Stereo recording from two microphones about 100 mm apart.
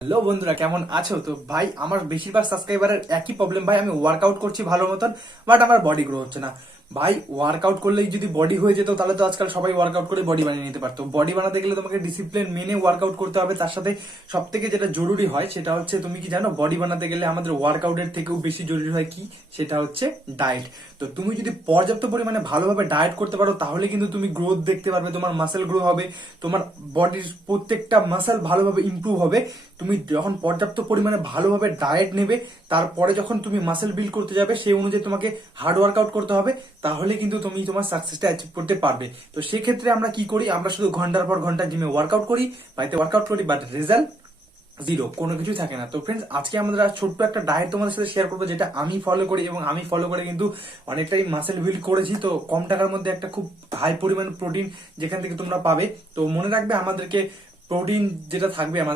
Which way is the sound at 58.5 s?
60° right (ahead or behind).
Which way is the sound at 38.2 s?
45° right (ahead or behind).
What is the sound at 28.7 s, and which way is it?
Speech, 45° right (ahead or behind).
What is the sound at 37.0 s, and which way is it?
Speech, 70° right (ahead or behind).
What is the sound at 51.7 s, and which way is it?
Speech, 50° right (ahead or behind).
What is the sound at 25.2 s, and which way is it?
Speech, 50° right (ahead or behind).